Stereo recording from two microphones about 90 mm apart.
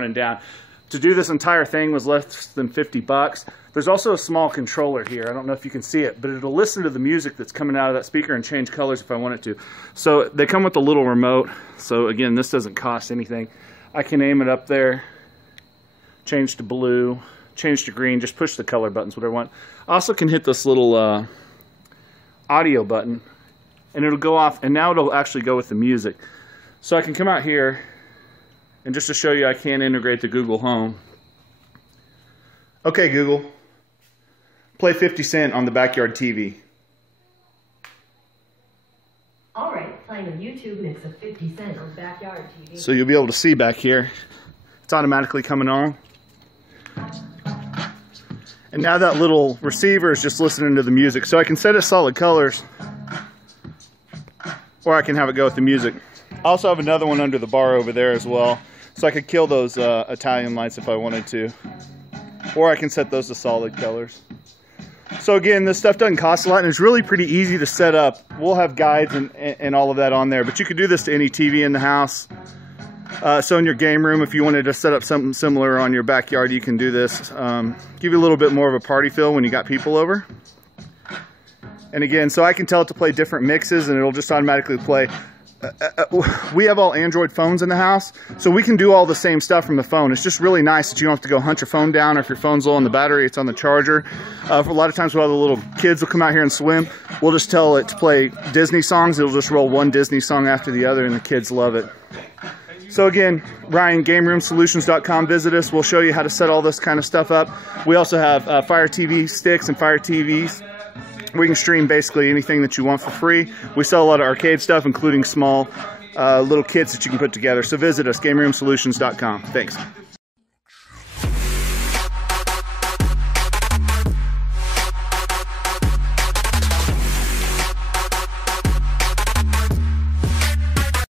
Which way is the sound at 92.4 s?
70° left (ahead or behind).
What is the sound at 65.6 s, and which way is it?
Speech, 15° left (ahead or behind).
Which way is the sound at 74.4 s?
25° left (ahead or behind).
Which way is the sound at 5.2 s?
25° left (ahead or behind).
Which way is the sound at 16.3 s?
30° left (ahead or behind).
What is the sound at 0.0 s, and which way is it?
Speech, 65° left (ahead or behind).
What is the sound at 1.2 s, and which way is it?
Speech, 25° left (ahead or behind).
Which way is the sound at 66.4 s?
40° left (ahead or behind).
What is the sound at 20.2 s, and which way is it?
Speech, 60° left (ahead or behind).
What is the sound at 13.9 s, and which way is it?
Speech, 25° left (ahead or behind).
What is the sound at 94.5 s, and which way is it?
Speech, 55° left (ahead or behind).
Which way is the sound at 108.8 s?
45° left (ahead or behind).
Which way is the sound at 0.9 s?
45° left (ahead or behind).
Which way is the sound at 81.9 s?
30° left (ahead or behind).